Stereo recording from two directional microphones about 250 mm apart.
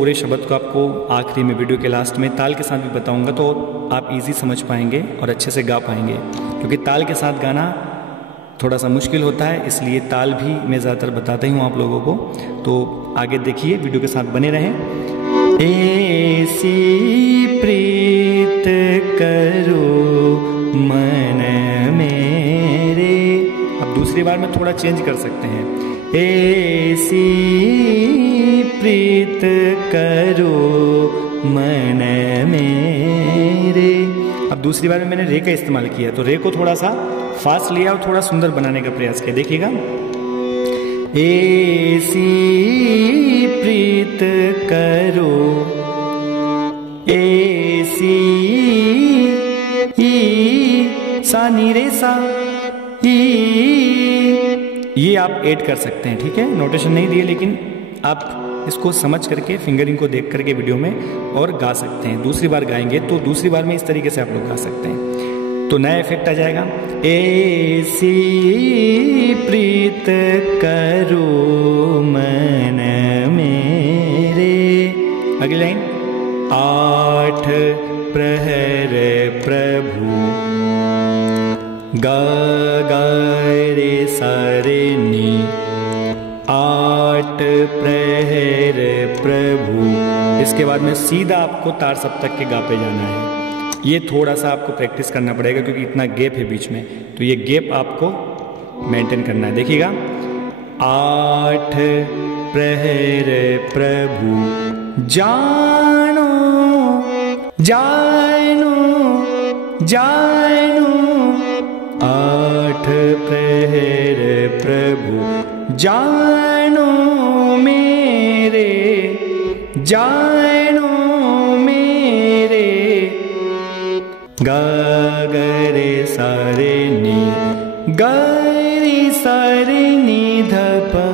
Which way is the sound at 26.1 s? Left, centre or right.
Right.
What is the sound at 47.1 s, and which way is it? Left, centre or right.
Music, right.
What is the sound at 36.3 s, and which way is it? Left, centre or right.
Music, right.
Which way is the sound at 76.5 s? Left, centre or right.
Right.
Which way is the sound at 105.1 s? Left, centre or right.
Right.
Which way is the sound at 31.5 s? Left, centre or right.
Right.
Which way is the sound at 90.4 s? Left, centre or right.
Right.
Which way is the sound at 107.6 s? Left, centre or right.
Right.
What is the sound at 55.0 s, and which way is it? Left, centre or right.
A man's voice, right.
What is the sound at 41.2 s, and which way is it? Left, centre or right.
Music, right.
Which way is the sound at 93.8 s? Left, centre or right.
Right.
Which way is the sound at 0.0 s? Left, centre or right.
Right.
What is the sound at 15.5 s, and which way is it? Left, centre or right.
Music, right.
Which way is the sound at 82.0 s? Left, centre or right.
Right.